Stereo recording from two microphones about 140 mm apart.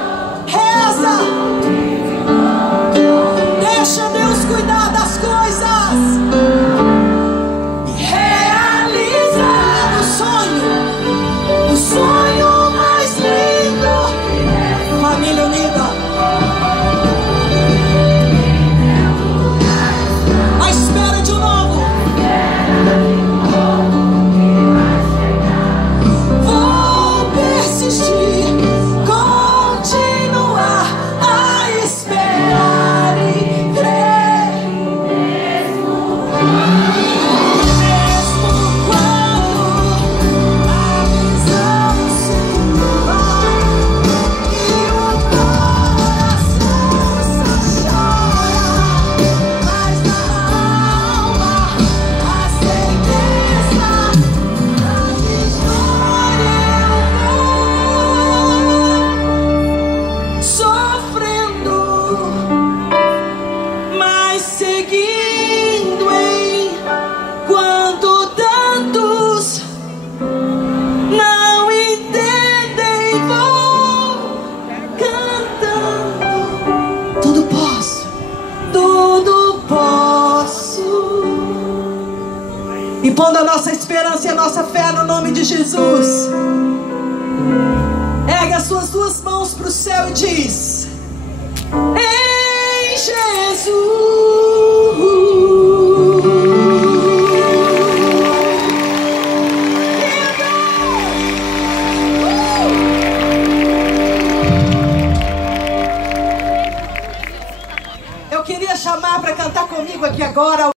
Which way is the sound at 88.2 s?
30° right (ahead or behind).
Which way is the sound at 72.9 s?
30° right (ahead or behind).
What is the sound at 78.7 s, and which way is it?
Music, 30° right (ahead or behind).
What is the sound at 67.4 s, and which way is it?
Music, 30° right (ahead or behind).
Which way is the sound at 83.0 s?
30° right (ahead or behind).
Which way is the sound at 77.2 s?
30° right (ahead or behind).